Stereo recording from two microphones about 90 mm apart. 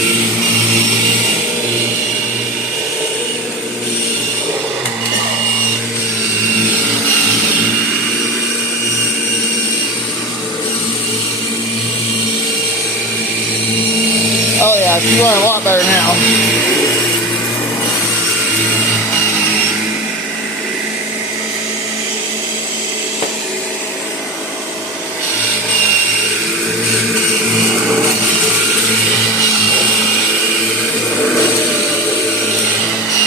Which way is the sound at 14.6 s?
25° left (ahead or behind).